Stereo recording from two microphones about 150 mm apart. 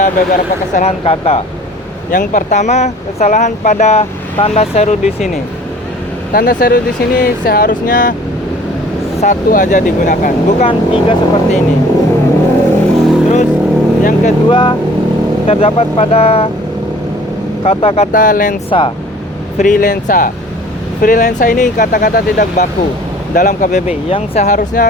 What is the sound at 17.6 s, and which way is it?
Speech, 40° left (ahead or behind).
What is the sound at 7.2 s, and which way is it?
Speech, 75° left (ahead or behind).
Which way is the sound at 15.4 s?
40° left (ahead or behind).